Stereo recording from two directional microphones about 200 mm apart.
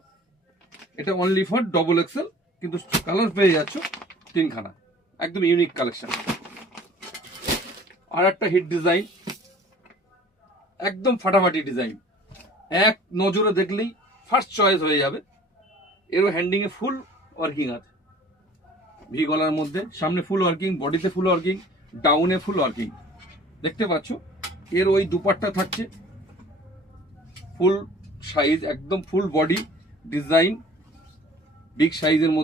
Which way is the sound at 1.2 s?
15° left (ahead or behind).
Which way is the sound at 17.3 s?
15° left (ahead or behind).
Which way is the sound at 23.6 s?
20° left (ahead or behind).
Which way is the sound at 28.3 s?
20° left (ahead or behind).